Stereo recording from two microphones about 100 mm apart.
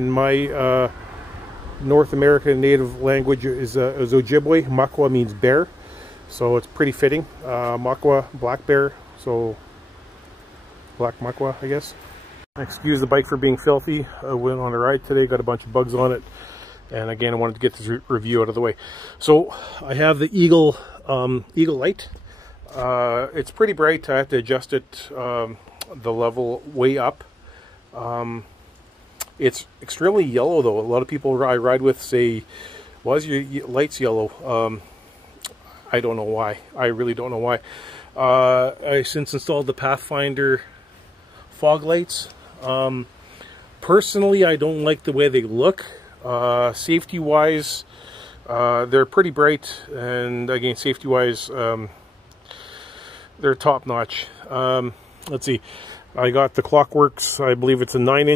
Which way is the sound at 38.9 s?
70° right (ahead or behind).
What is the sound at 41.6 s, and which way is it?
Speech, 45° right (ahead or behind).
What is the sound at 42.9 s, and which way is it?
Speech, 55° right (ahead or behind).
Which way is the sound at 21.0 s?
35° right (ahead or behind).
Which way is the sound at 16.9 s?
35° right (ahead or behind).